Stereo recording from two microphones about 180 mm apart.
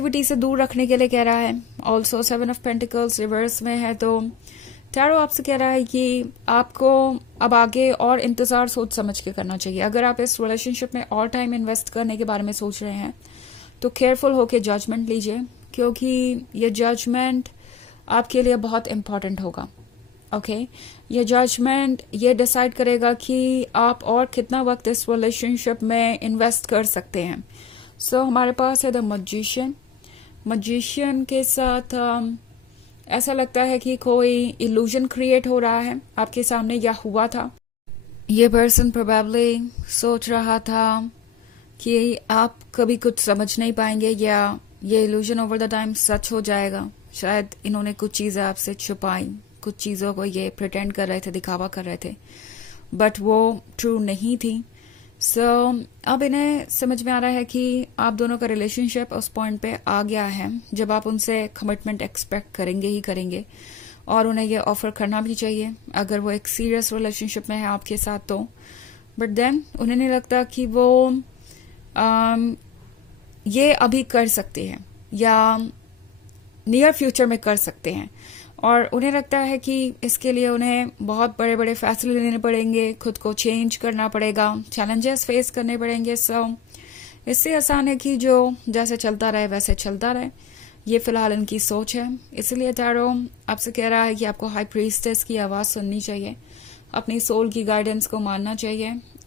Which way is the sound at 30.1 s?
40° left (ahead or behind).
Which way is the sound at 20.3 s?
30° left (ahead or behind).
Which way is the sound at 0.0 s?
45° left (ahead or behind).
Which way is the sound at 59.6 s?
40° left (ahead or behind).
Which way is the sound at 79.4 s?
40° left (ahead or behind).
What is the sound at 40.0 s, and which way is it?
Speech, 50° left (ahead or behind).